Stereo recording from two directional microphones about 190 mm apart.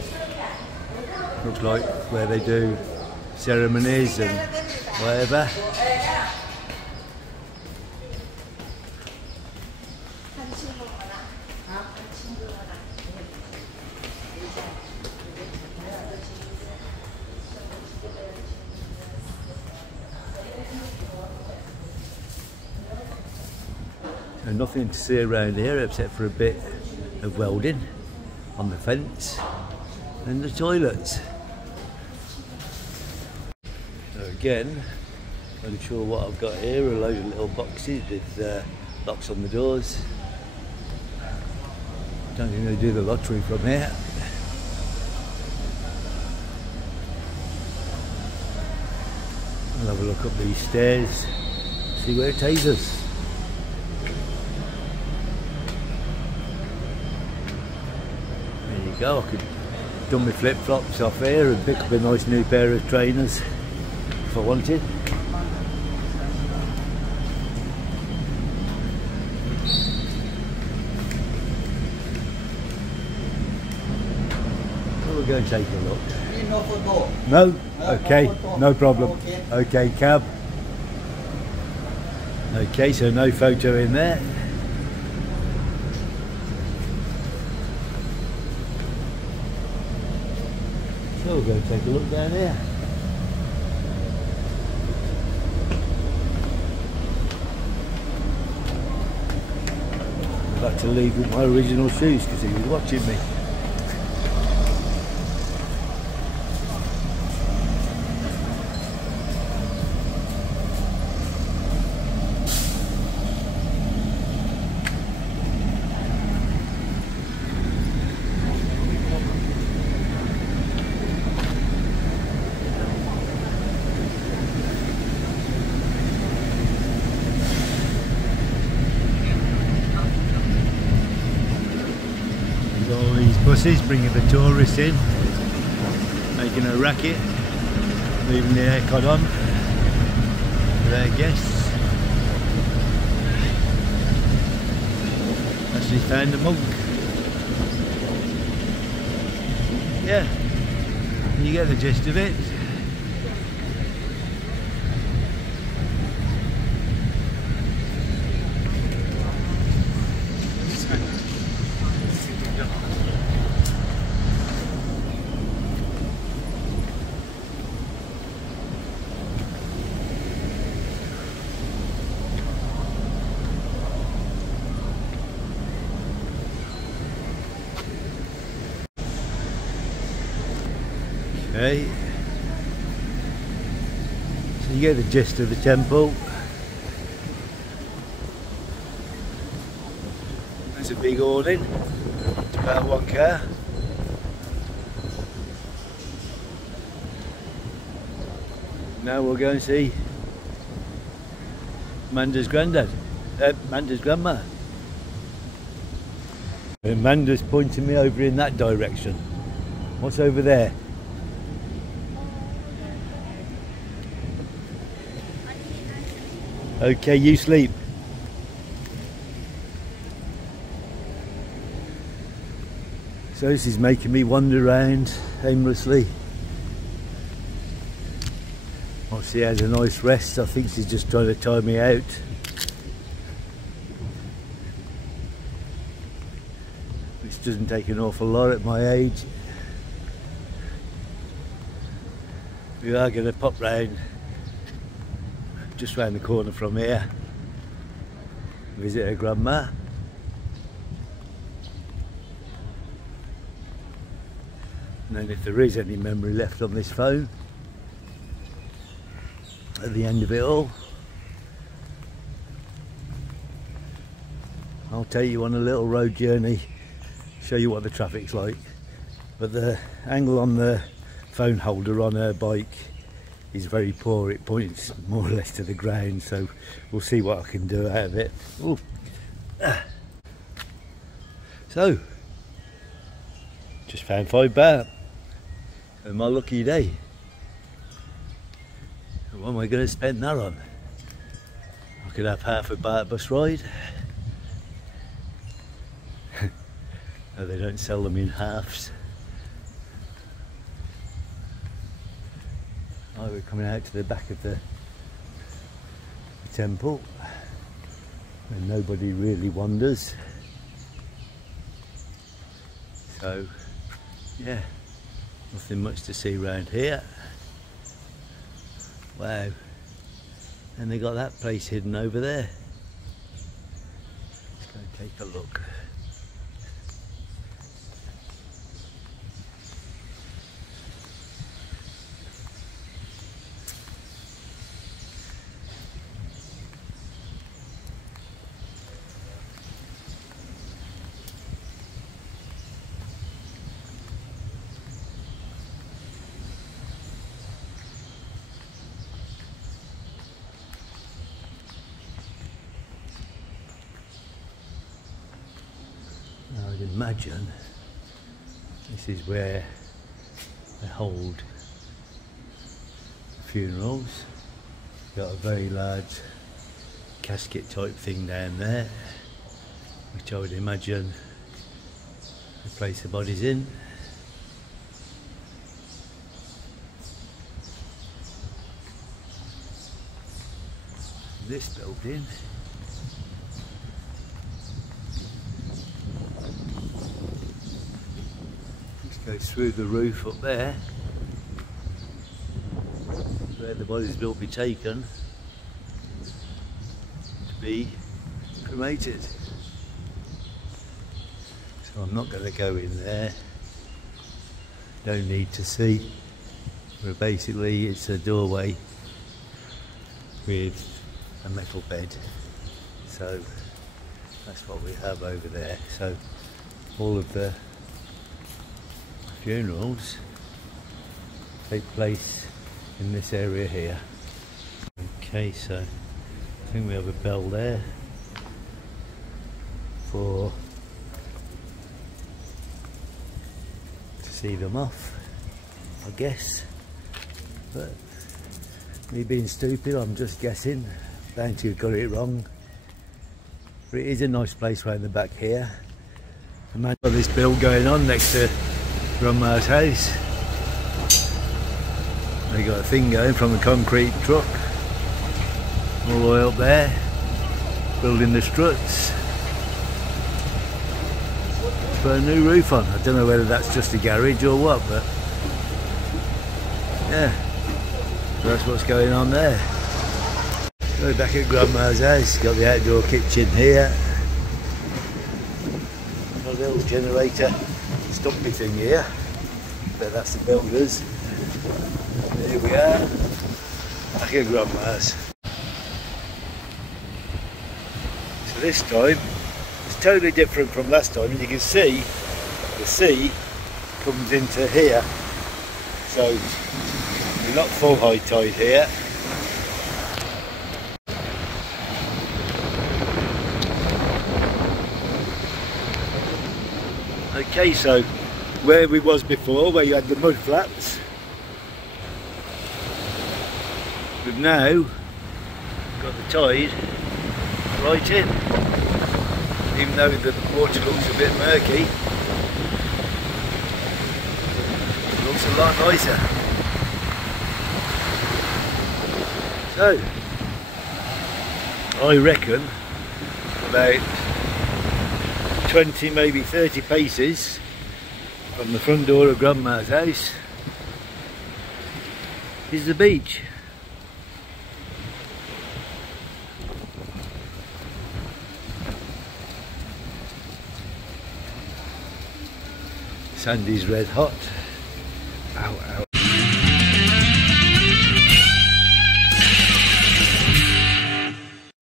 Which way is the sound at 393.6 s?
15° left (ahead or behind).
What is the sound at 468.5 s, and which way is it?
Speech, 10° right (ahead or behind).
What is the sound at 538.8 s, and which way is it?
Speech, centre (ahead or behind).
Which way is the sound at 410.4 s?
35° left (ahead or behind).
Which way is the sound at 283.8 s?
Centre (ahead or behind).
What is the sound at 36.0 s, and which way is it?
Speech, 5° left (ahead or behind).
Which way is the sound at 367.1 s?
5° left (ahead or behind).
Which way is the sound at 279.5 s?
45° left (ahead or behind).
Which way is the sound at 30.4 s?
5° left (ahead or behind).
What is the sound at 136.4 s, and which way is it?
Speech, centre (ahead or behind).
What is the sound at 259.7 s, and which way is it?
Speech, 15° left (ahead or behind).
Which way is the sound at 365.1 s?
20° left (ahead or behind).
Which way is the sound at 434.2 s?
15° left (ahead or behind).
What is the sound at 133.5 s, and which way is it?
Speech, centre (ahead or behind).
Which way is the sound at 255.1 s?
10° left (ahead or behind).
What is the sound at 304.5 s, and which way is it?
Speech, 15° left (ahead or behind).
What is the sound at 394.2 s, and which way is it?
Speech, centre (ahead or behind).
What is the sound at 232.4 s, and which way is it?
Single-lens reflex camera, 5° left (ahead or behind).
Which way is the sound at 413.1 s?
15° left (ahead or behind).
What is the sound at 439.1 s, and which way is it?
Speech, 15° left (ahead or behind).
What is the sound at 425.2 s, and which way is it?
Speech, 5° left (ahead or behind).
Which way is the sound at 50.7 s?
10° left (ahead or behind).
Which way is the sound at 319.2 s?
Centre (ahead or behind).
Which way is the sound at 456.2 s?
10° right (ahead or behind).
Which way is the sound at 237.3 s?
10° left (ahead or behind).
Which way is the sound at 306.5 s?
15° left (ahead or behind).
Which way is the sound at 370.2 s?
Centre (ahead or behind).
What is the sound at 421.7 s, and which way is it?
Speech, 10° left (ahead or behind).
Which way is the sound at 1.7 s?
Centre (ahead or behind).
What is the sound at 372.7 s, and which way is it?
Speech, 5° left (ahead or behind).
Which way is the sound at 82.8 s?
Centre (ahead or behind).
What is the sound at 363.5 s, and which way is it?
Speech, 20° left (ahead or behind).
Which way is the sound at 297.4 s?
Centre (ahead or behind).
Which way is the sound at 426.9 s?
10° left (ahead or behind).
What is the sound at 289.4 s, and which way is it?
Speech, 5° left (ahead or behind).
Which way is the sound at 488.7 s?
10° right (ahead or behind).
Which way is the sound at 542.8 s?
5° right (ahead or behind).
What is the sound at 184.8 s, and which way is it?
Speech, 5° left (ahead or behind).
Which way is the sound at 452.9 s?
10° right (ahead or behind).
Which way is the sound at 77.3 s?
15° left (ahead or behind).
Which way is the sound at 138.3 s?
Centre (ahead or behind).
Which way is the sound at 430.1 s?
15° left (ahead or behind).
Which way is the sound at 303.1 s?
10° left (ahead or behind).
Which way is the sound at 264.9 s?
15° left (ahead or behind).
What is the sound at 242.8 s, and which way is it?
Speech, 5° left (ahead or behind).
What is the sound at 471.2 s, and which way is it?
Speech, 10° right (ahead or behind).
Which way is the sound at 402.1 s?
15° left (ahead or behind).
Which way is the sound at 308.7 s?
20° left (ahead or behind).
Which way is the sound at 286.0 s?
Centre (ahead or behind).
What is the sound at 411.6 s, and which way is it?
Speech, 20° left (ahead or behind).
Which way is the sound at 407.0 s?
15° left (ahead or behind).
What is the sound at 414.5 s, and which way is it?
Speech, 15° left (ahead or behind).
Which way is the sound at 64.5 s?
5° left (ahead or behind).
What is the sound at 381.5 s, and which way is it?
Speech, 5° left (ahead or behind).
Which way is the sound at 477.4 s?
15° right (ahead or behind).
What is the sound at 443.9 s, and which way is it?
Speech, 10° left (ahead or behind).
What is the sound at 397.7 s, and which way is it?
Speech, 5° left (ahead or behind).